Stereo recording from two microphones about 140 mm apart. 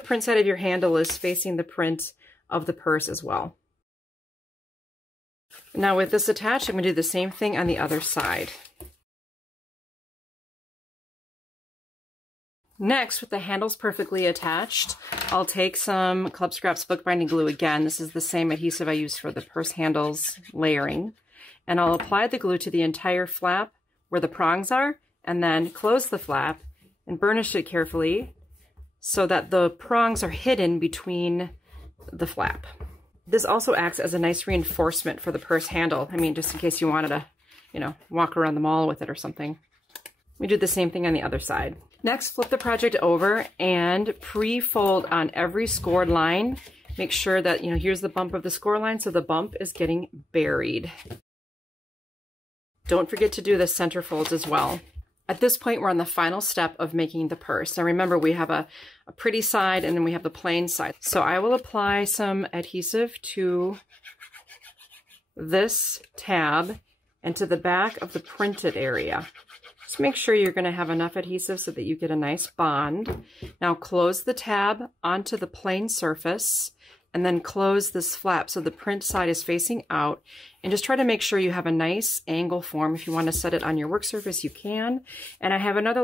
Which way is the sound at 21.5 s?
10° left (ahead or behind).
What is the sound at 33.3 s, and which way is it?
Speech, 20° right (ahead or behind).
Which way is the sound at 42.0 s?
20° left (ahead or behind).